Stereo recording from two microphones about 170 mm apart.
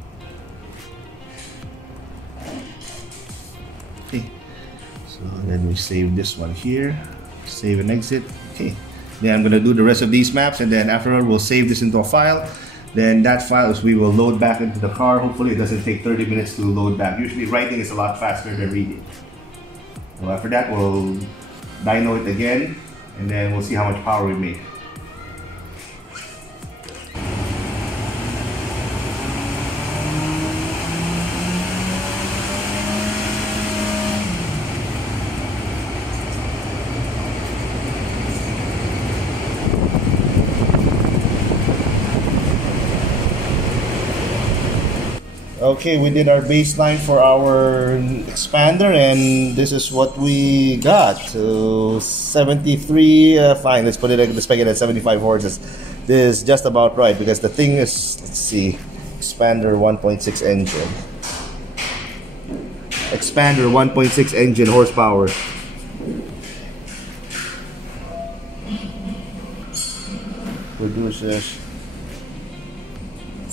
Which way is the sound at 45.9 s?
55° right (ahead or behind).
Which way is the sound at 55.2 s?
35° right (ahead or behind).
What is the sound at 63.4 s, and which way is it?
Speech, 20° right (ahead or behind).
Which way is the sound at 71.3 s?
45° right (ahead or behind).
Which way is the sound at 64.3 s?
10° right (ahead or behind).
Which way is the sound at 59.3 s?
55° right (ahead or behind).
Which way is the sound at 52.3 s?
30° right (ahead or behind).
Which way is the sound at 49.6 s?
25° right (ahead or behind).